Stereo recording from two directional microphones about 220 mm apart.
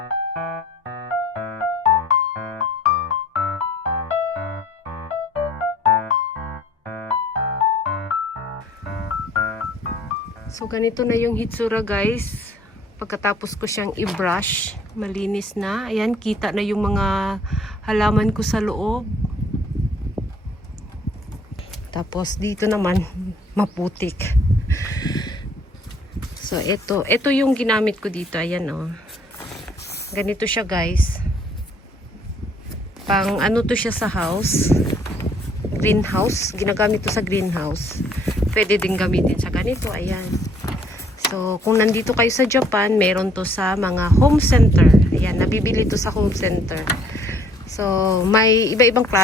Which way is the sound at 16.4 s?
Centre (ahead or behind).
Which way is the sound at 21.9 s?
20° left (ahead or behind).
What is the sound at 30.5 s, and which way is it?
A woman's voice, 15° right (ahead or behind).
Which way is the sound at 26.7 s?
15° left (ahead or behind).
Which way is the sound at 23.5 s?
10° left (ahead or behind).